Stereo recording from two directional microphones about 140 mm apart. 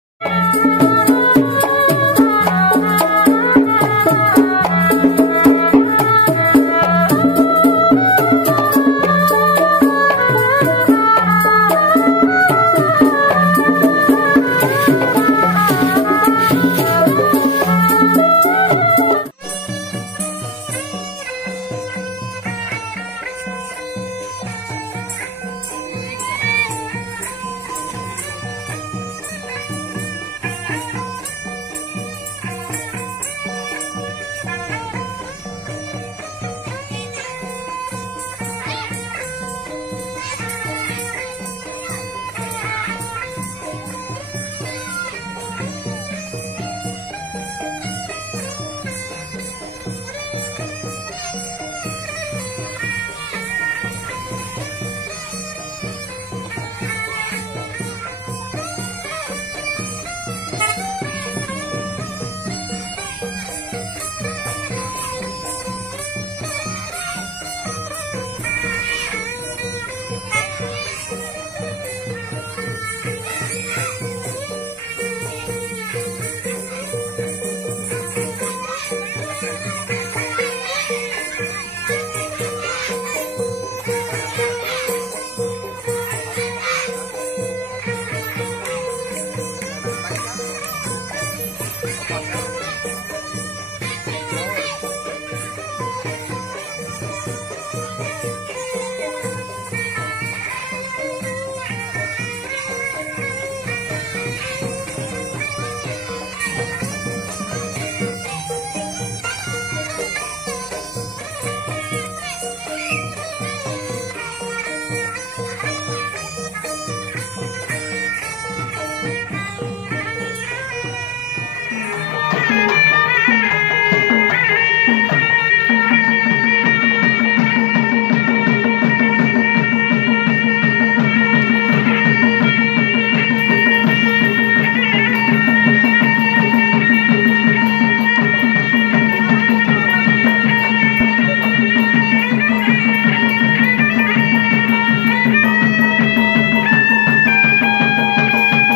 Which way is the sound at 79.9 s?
15° left (ahead or behind).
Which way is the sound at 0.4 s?
45° left (ahead or behind).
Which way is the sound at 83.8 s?
15° left (ahead or behind).